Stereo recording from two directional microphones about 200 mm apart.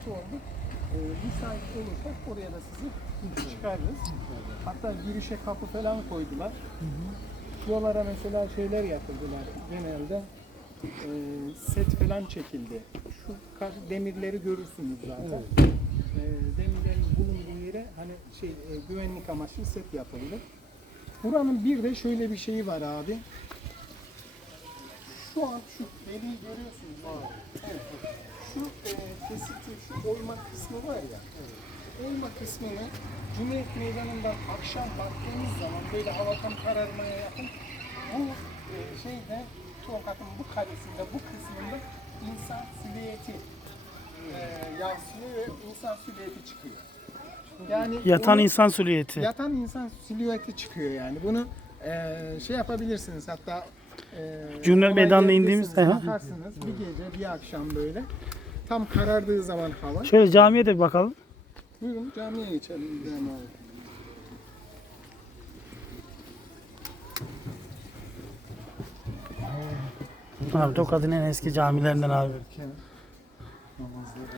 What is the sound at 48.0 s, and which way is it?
Speech, 15° left (ahead or behind).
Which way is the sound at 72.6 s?
20° left (ahead or behind).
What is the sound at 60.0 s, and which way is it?
Speech, 20° left (ahead or behind).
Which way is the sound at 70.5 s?
5° right (ahead or behind).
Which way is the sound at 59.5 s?
Centre (ahead or behind).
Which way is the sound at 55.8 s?
20° right (ahead or behind).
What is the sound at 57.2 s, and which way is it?
Speech, 10° right (ahead or behind).